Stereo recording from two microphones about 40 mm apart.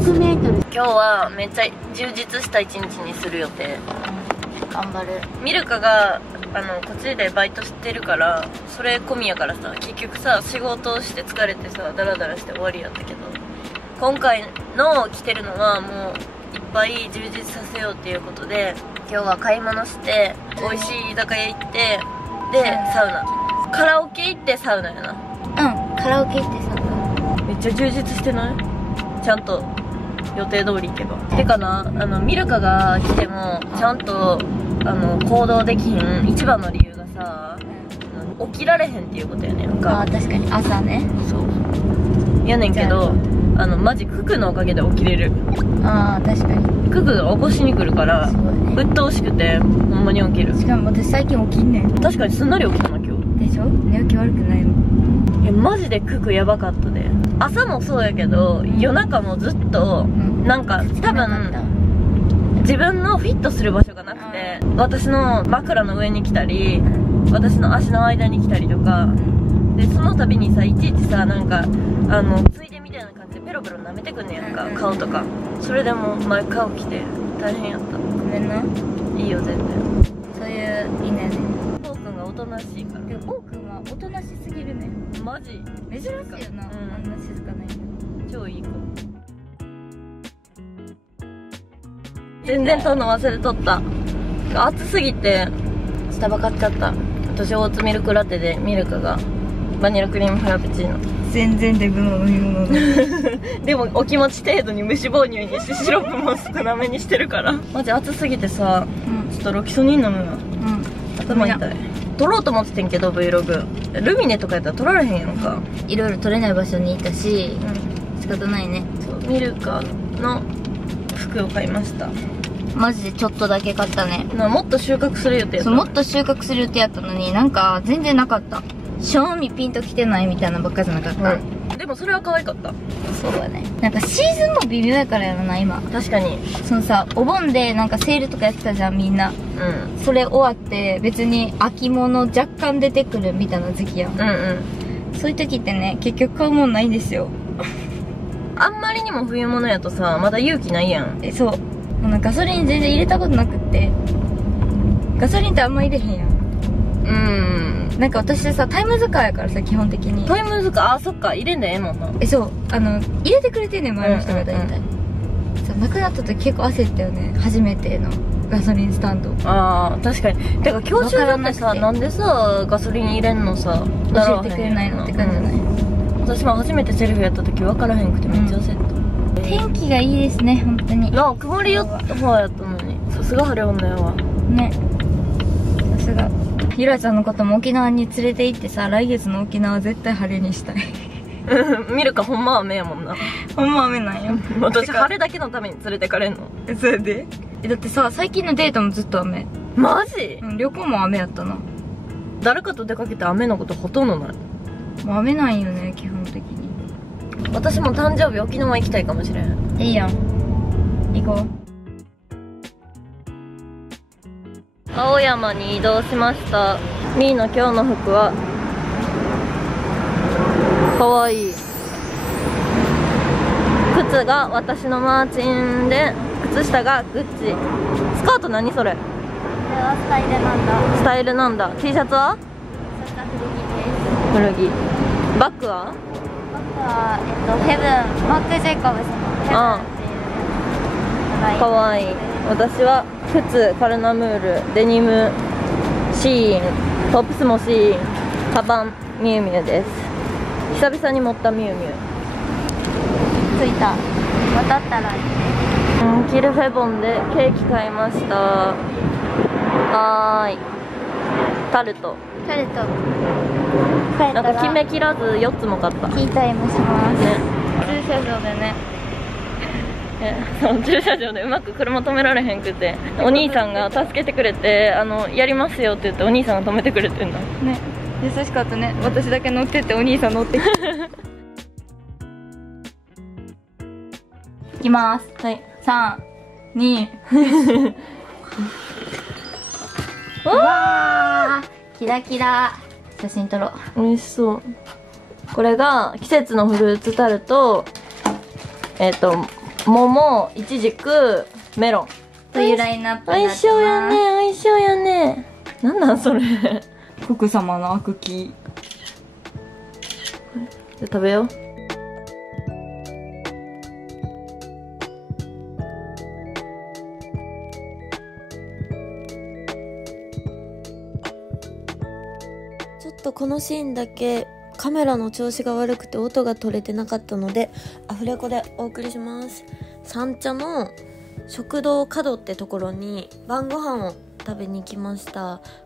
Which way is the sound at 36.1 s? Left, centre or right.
Centre.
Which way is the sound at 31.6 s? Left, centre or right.
Left.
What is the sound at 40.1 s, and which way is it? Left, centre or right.
Speech, centre.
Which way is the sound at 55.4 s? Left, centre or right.
Centre.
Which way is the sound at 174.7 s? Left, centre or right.
Centre.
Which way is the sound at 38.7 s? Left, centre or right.
Centre.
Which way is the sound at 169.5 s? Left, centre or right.
Left.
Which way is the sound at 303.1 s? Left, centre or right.
Centre.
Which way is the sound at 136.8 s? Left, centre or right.
Right.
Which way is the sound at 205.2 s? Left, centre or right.
Centre.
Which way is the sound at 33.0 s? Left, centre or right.
Left.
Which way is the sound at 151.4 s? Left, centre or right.
Centre.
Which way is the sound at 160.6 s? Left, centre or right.
Left.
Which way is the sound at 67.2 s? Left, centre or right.
Centre.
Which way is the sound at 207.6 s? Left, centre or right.
Centre.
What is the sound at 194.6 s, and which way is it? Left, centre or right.
A woman's voice, centre.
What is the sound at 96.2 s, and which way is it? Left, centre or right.
Speech, centre.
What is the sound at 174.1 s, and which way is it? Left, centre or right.
Speech, right.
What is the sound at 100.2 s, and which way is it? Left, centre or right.
Speech, centre.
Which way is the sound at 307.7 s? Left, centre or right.
Centre.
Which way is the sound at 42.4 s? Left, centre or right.
Centre.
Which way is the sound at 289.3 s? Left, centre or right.
Right.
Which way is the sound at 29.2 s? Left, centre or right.
Left.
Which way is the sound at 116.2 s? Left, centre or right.
Centre.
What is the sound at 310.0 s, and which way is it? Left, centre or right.
Music, right.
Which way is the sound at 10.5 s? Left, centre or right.
Centre.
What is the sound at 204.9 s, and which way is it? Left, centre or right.
Speech, centre.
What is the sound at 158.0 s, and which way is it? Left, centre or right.
Speech, centre.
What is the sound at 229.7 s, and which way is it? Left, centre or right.
Speech, centre.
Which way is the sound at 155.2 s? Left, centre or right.
Centre.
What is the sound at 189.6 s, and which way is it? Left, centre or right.
Speech, centre.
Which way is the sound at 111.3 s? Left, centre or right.
Centre.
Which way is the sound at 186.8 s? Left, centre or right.
Centre.